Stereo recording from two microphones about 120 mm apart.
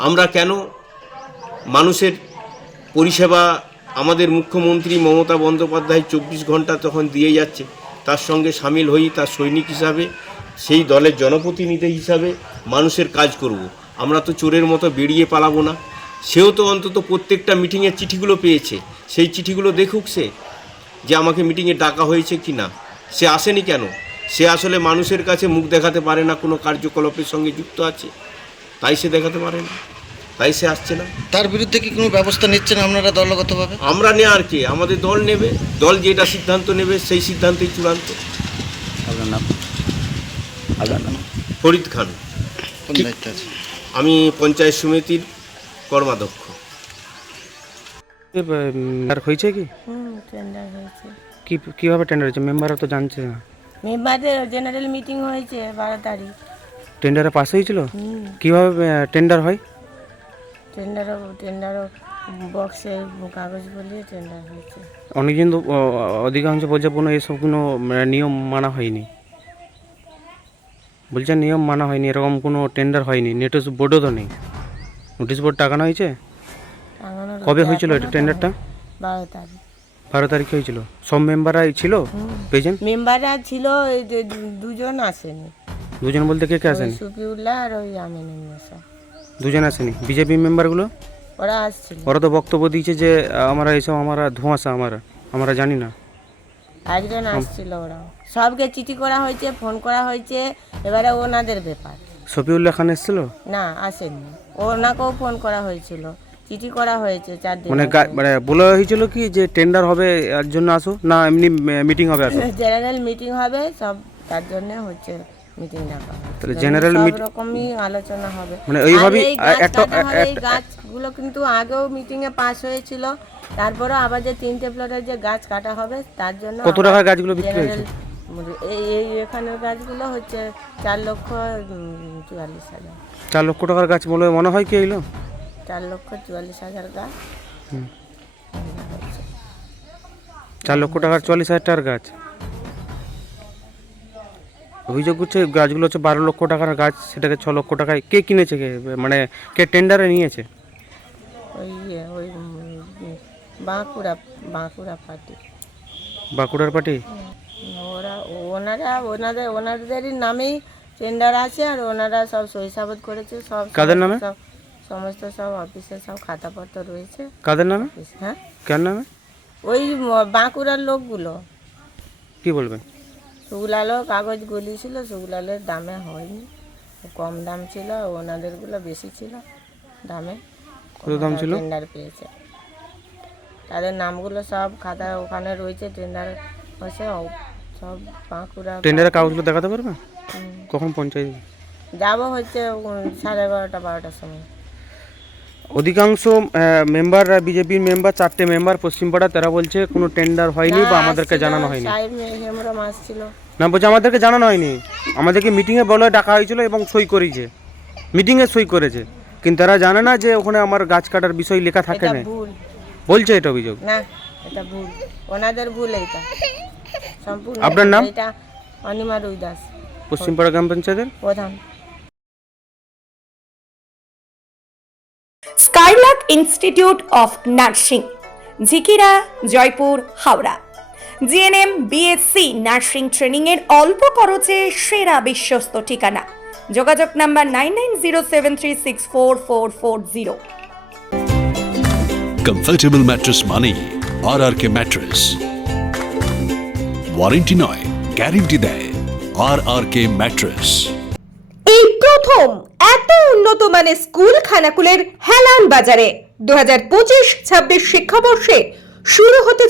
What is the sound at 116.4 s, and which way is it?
Speech, 20° left (ahead or behind).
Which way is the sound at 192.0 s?
45° left (ahead or behind).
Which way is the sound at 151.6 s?
40° left (ahead or behind).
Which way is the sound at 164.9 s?
30° left (ahead or behind).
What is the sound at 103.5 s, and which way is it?
Speech, 45° left (ahead or behind).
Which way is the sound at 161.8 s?
40° left (ahead or behind).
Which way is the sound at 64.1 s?
40° left (ahead or behind).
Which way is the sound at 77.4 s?
15° left (ahead or behind).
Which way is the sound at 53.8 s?
50° left (ahead or behind).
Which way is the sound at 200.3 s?
25° left (ahead or behind).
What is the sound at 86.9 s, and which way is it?
Speech, 50° left (ahead or behind).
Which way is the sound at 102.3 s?
20° left (ahead or behind).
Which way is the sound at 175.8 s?
30° left (ahead or behind).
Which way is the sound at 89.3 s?
15° left (ahead or behind).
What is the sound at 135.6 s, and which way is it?
Speech, 35° left (ahead or behind).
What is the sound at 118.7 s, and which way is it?
Speech, 20° left (ahead or behind).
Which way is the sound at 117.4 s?
40° left (ahead or behind).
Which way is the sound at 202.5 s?
20° left (ahead or behind).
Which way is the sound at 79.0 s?
45° left (ahead or behind).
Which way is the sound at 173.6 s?
45° left (ahead or behind).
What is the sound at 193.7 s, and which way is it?
Speech, 25° left (ahead or behind).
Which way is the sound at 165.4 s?
25° left (ahead or behind).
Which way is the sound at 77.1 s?
30° left (ahead or behind).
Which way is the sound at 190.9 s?
20° left (ahead or behind).